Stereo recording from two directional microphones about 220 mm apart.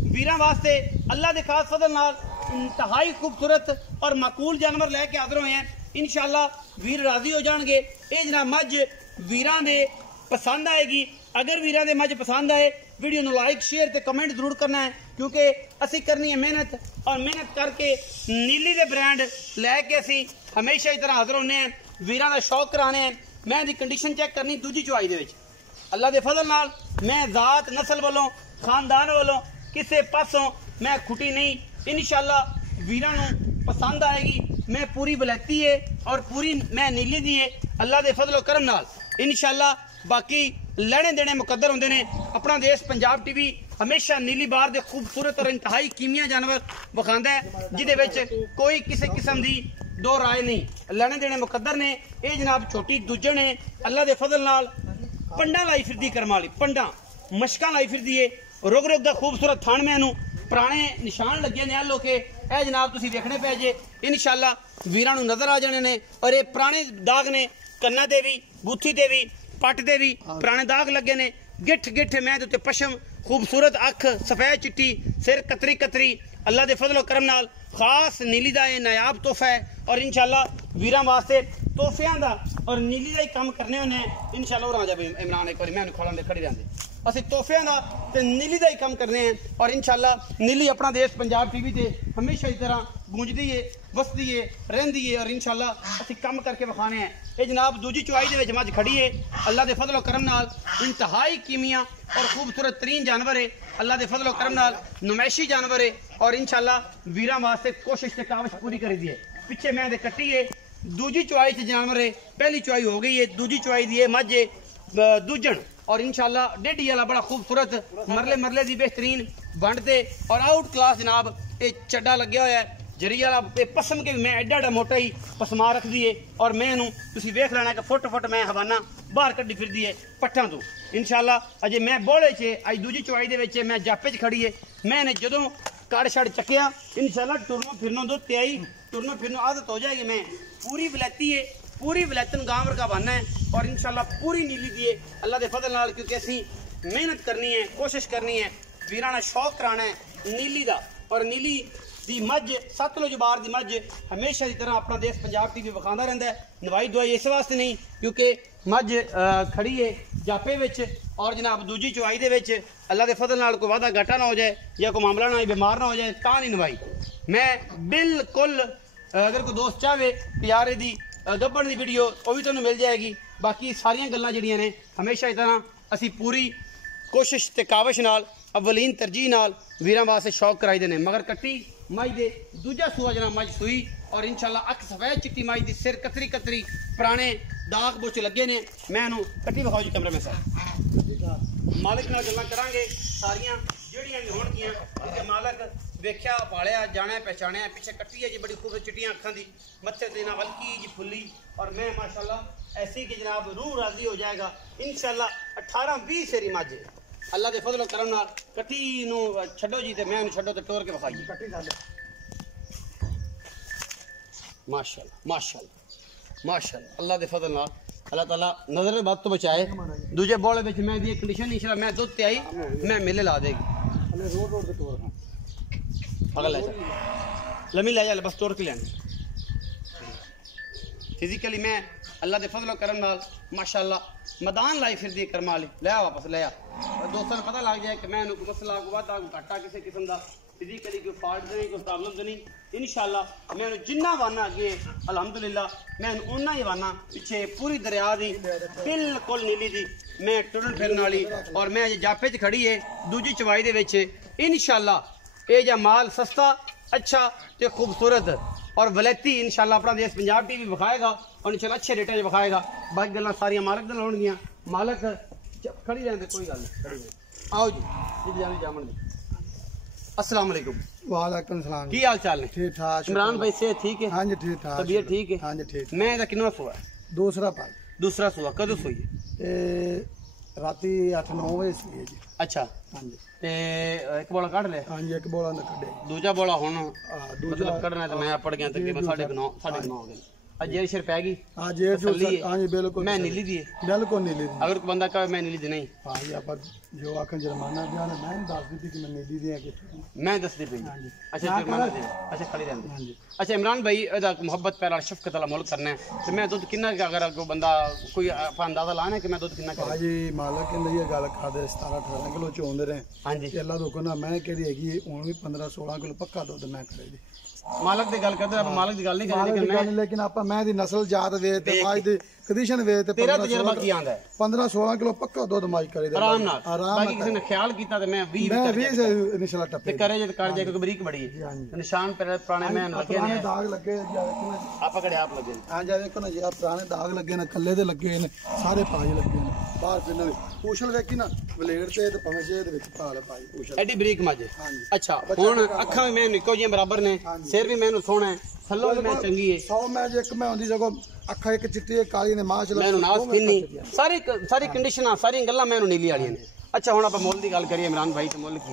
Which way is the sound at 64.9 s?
20° left (ahead or behind).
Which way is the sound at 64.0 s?
50° left (ahead or behind).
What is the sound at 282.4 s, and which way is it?
Speech, 10° right (ahead or behind).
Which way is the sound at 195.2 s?
50° right (ahead or behind).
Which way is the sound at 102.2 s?
35° left (ahead or behind).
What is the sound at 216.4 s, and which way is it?
A man's voice, 40° right (ahead or behind).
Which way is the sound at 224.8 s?
35° right (ahead or behind).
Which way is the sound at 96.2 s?
35° left (ahead or behind).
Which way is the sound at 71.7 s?
50° left (ahead or behind).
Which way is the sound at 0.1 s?
40° left (ahead or behind).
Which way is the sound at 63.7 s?
30° left (ahead or behind).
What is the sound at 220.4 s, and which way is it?
A man's voice, 20° left (ahead or behind).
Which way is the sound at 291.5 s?
5° left (ahead or behind).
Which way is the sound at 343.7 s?
30° right (ahead or behind).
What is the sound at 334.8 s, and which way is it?
Speech, 15° right (ahead or behind).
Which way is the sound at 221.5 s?
40° left (ahead or behind).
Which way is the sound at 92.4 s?
35° left (ahead or behind).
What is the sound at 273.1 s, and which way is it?
Speech, 5° right (ahead or behind).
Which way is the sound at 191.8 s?
40° right (ahead or behind).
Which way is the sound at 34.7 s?
10° left (ahead or behind).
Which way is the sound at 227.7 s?
30° left (ahead or behind).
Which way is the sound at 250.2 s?
35° left (ahead or behind).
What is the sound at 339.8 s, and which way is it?
Speech, 50° right (ahead or behind).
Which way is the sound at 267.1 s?
20° right (ahead or behind).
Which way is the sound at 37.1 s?
25° left (ahead or behind).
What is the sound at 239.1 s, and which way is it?
A man's voice, 40° left (ahead or behind).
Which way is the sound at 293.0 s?
5° right (ahead or behind).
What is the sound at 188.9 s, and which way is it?
Speech, 10° left (ahead or behind).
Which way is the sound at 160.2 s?
20° left (ahead or behind).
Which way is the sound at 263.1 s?
10° left (ahead or behind).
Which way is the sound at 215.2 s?
30° right (ahead or behind).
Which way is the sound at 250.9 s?
50° left (ahead or behind).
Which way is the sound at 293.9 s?
5° left (ahead or behind).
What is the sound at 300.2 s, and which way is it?
A man's voice, 5° right (ahead or behind).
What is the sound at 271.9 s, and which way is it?
Speech, 5° right (ahead or behind).